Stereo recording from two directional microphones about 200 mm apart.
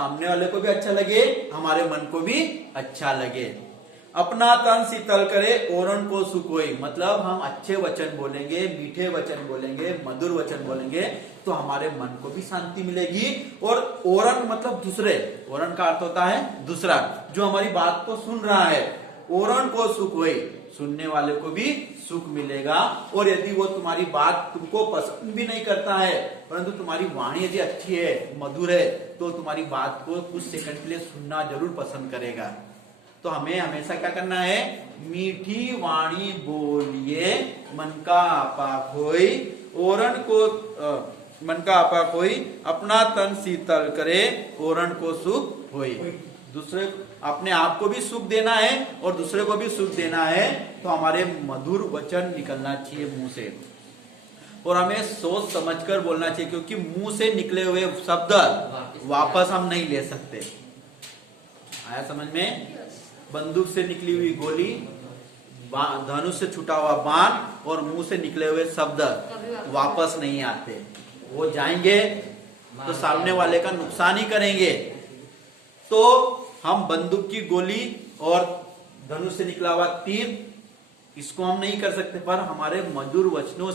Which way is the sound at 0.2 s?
15° right (ahead or behind).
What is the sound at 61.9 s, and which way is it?
A man's voice, 10° left (ahead or behind).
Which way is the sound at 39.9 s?
5° left (ahead or behind).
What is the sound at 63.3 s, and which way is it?
A man's voice, 10° left (ahead or behind).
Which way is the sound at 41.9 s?
Centre (ahead or behind).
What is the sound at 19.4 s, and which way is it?
A man's voice, 15° right (ahead or behind).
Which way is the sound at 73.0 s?
Centre (ahead or behind).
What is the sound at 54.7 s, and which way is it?
A man's voice, centre (ahead or behind).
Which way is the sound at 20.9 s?
5° right (ahead or behind).